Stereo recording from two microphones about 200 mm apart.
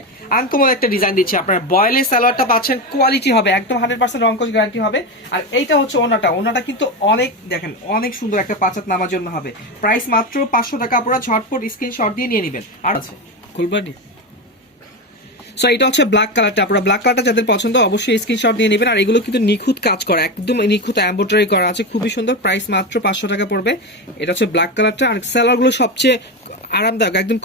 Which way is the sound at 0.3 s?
45° left (ahead or behind).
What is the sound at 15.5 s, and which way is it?
Speech, 60° left (ahead or behind).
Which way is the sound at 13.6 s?
60° left (ahead or behind).